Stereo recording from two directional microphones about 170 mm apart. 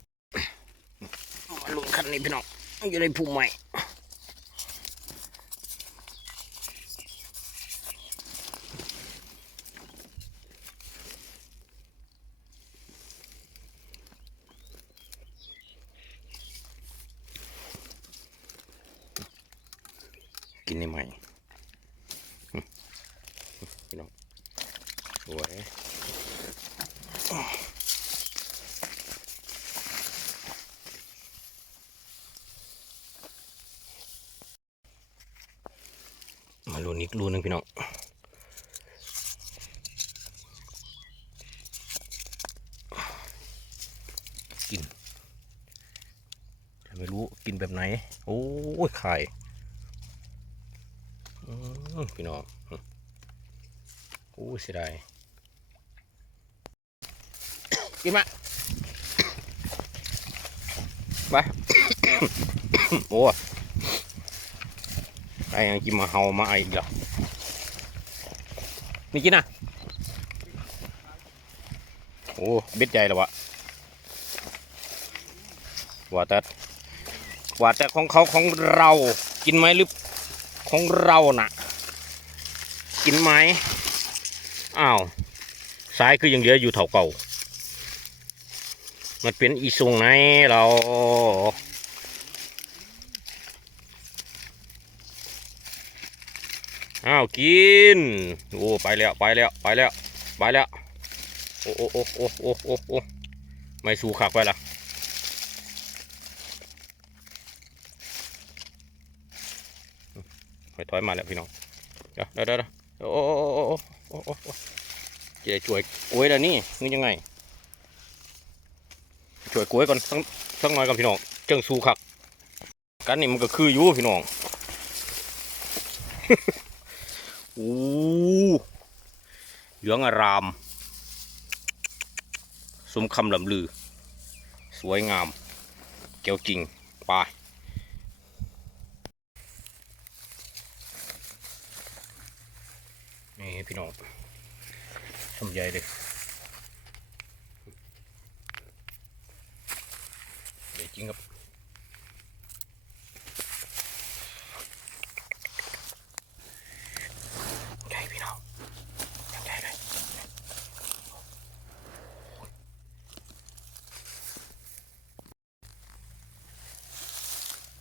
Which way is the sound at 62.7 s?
25° right (ahead or behind).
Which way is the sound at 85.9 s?
10° right (ahead or behind).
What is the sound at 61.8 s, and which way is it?
Throat clearing, 20° right (ahead or behind).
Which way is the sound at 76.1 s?
20° right (ahead or behind).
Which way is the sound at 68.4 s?
Centre (ahead or behind).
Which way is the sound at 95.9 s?
75° right (ahead or behind).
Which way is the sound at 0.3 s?
10° right (ahead or behind).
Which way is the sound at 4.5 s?
Centre (ahead or behind).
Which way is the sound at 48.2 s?
15° right (ahead or behind).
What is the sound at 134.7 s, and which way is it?
Speech, centre (ahead or behind).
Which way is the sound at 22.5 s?
15° right (ahead or behind).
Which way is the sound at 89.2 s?
10° right (ahead or behind).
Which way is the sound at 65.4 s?
15° right (ahead or behind).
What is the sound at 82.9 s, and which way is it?
Speech, 15° right (ahead or behind).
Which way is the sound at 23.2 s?
10° right (ahead or behind).